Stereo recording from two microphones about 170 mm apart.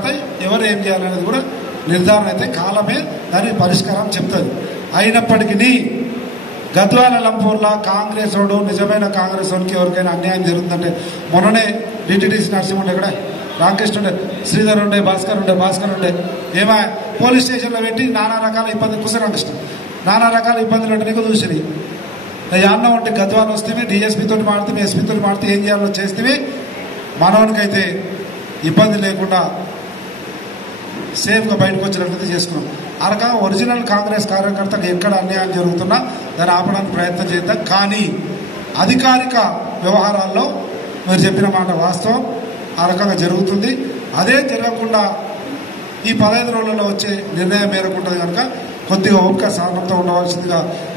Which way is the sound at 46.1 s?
90° right.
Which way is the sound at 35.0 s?
90° right.